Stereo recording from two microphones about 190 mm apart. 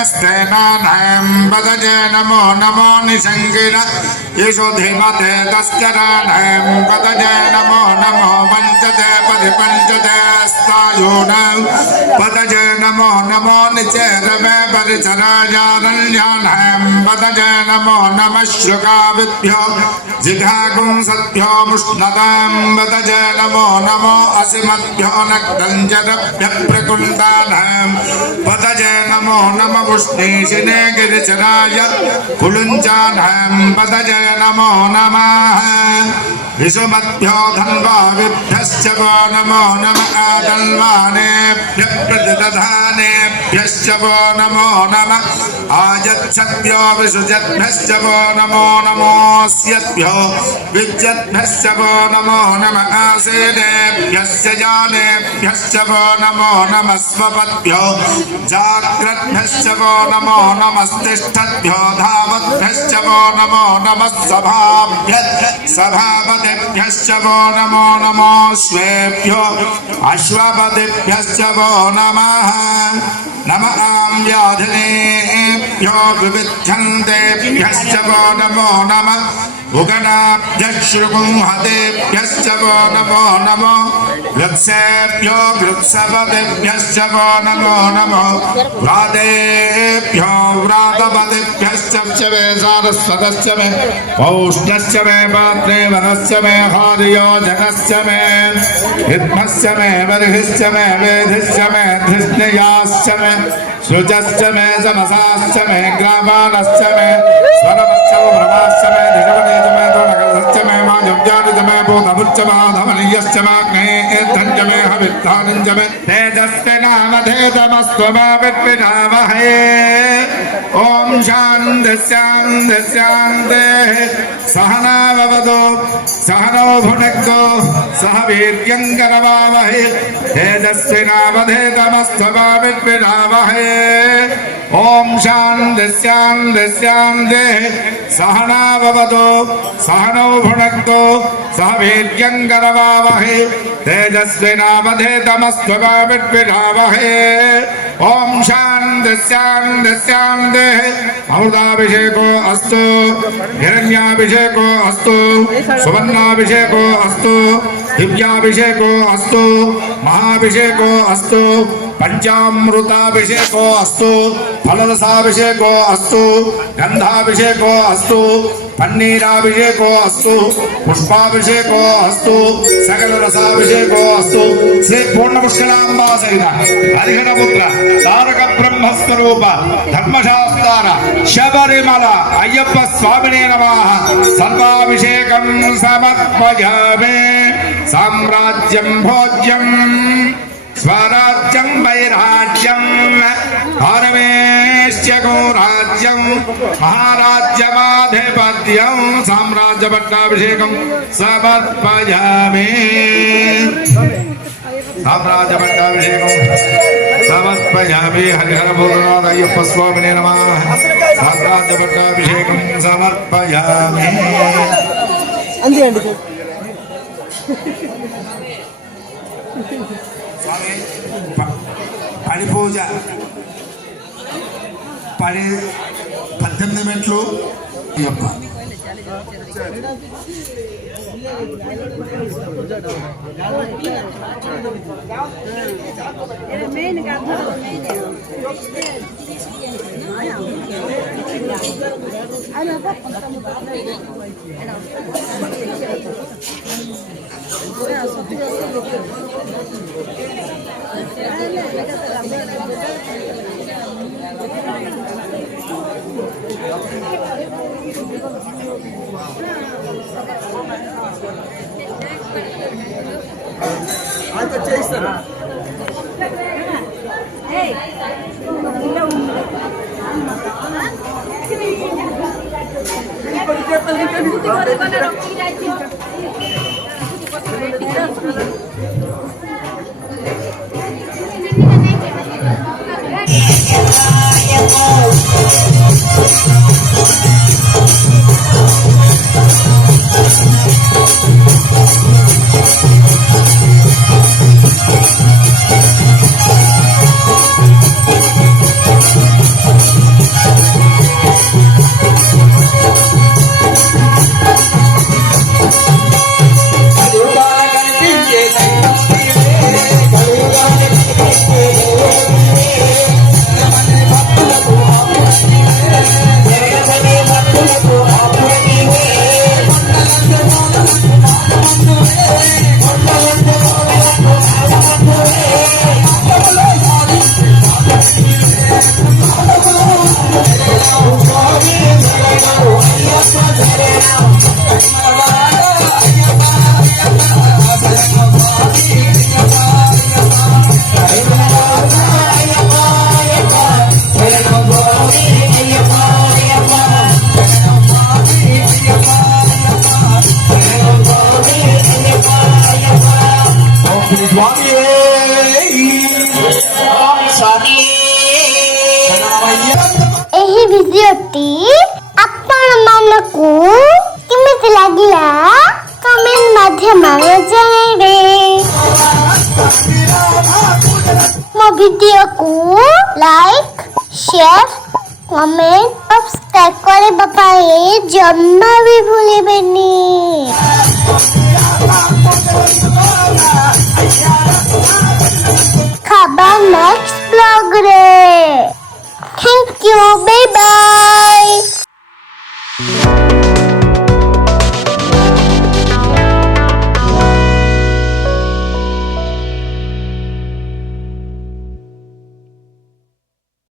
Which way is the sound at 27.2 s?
45° left (ahead or behind).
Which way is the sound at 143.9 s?
45° left (ahead or behind).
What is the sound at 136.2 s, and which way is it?
Music, 40° left (ahead or behind).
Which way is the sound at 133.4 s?
50° left (ahead or behind).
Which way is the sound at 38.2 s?
45° left (ahead or behind).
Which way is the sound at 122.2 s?
40° left (ahead or behind).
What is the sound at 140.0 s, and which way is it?
Music, 45° left (ahead or behind).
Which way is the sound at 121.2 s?
40° left (ahead or behind).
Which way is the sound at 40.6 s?
40° left (ahead or behind).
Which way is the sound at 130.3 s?
50° left (ahead or behind).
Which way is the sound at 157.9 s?
55° left (ahead or behind).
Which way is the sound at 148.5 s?
40° left (ahead or behind).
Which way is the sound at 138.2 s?
45° left (ahead or behind).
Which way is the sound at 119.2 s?
45° left (ahead or behind).